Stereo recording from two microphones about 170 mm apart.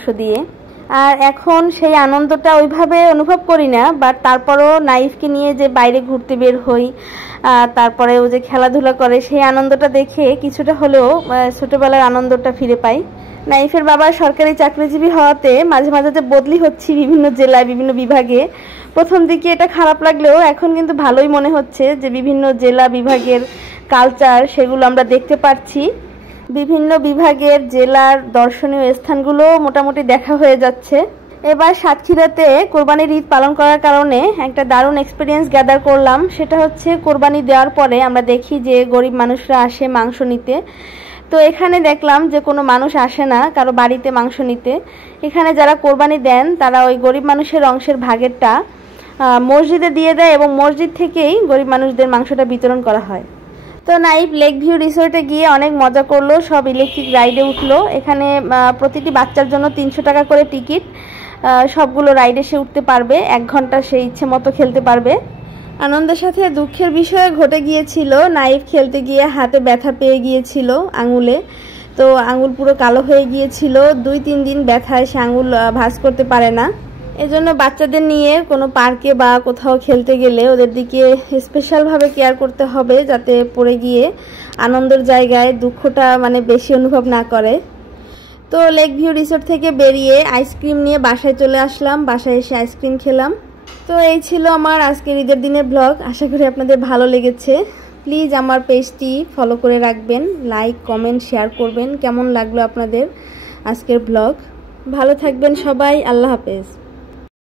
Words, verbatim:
দিয়ে। আর এখন সেই আনন্দটা ওইভাবে অনুভব করি না, বাট তারপরও নাইফকে নিয়ে যে বাইরে ঘুরতে বের হই, তারপরে ও যে খেলাধুলা করে, সেই আনন্দটা দেখে কিছুটা হলেও ছোটবেলার আনন্দটা ফিরে পাই। নাইফের বাবা সরকারি চাকরিজীবী হওয়াতে মাঝে মাঝে যে বদলি হচ্ছি বিভিন্ন জেলায় বিভিন্ন বিভাগে, প্রথম দিকে এটা খারাপ লাগলেও এখন কিন্তু ভালোই মনে হচ্ছে যে বিভিন্ন জেলা বিভাগের কালচার সেগুলো আমরা দেখতে পাচ্ছি। বিভিন্ন বিভাগের জেলার দর্শনীয় স্থানগুলো মোটামুটি দেখা হয়ে যাচ্ছে। এবার সাতক্ষীরাতে কোরবানির ঈদ পালন করার কারণে একটা দারুণ এক্সপিরিয়েন্স গ্যাদার করলাম। সেটা হচ্ছে কোরবানি দেওয়ার পরে আমরা দেখি যে গরিব মানুষরা আসে মাংস নিতে। তো এখানে দেখলাম যে কোনো মানুষ আসে না কারো বাড়িতে মাংস নিতে। এখানে যারা কোরবানি দেন তারা ওই গরিব মানুষের অংশের ভাগেরটা মসজিদে দিয়ে দেয় এবং মসজিদ থেকেই গরিব মানুষদের মাংসটা বিতরণ করা হয়। তো নাইফ লেক ভিউ রিসোর্টে গিয়ে অনেক মজা করলো, সব ইলেকট্রিক রাইডে উঠলো। এখানে প্রতিটি বাচ্চার জন্য তিনশো টাকা করে টিকিট, সবগুলো রাইডে সে উঠতে পারবে, এক ঘন্টা সে ইচ্ছে মতো খেলতে পারবে। আনন্দের সাথে দুঃখের বিষয় ঘটে গিয়েছিল, নাইফ খেলতে গিয়ে হাতে ব্যথা পেয়ে গিয়েছিল আঙুলে। তো আঙুল পুরো কালো হয়ে গিয়েছিল, দুই তিন দিন ব্যথায় সে আঙুল ভাঁজ করতে পারে না। এজন্য বাচ্চাদের নিয়ে কোনো পার্কে বা কোথাও খেলতে গেলে ওদের দিকে স্পেশালভাবে কেয়ার করতে হবে, যাতে পড়ে গিয়ে আনন্দের জায়গায় দুঃখটা মানে বেশি অনুভব না করে। তো লেক ভিউ রিসোর্ট থেকে বেরিয়ে আইসক্রিম নিয়ে বাসায় চলে আসলাম, বাসায় এসে আইসক্রিম খেলাম। তো এই ছিল আমার আজকের ঈদের দিনের ব্লগ, আশা করি আপনাদের ভালো লেগেছে। প্লিজ আমার পেজটি ফলো করে রাখবেন, লাইক কমেন্ট শেয়ার করবেন। কেমন লাগলো আপনাদের আজকের ব্লগ? ভালো থাকবেন সবাই, আল্লাহ হাফেজ।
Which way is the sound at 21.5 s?
15° right (ahead or behind).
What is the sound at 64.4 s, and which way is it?
A woman's voice, 10° right (ahead or behind).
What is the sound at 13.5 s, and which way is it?
A woman's voice, 20° right (ahead or behind).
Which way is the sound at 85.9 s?
20° right (ahead or behind).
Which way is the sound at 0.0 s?
10° right (ahead or behind).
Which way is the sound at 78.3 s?
20° right (ahead or behind).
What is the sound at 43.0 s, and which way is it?
A woman's voice, 10° right (ahead or behind).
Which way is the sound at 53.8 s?
20° right (ahead or behind).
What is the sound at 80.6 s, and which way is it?
Speech, 15° left (ahead or behind).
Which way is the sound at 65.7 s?
25° right (ahead or behind).